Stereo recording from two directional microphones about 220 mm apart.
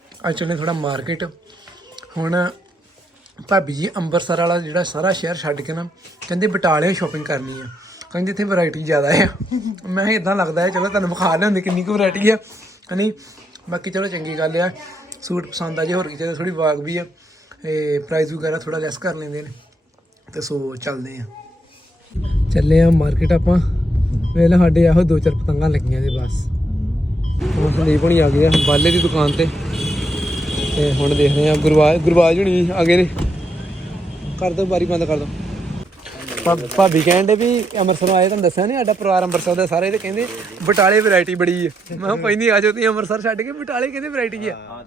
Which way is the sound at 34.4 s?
5° left (ahead or behind).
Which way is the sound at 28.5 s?
Centre (ahead or behind).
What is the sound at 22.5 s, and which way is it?
Speech, centre (ahead or behind).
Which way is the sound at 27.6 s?
Centre (ahead or behind).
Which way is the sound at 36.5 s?
10° left (ahead or behind).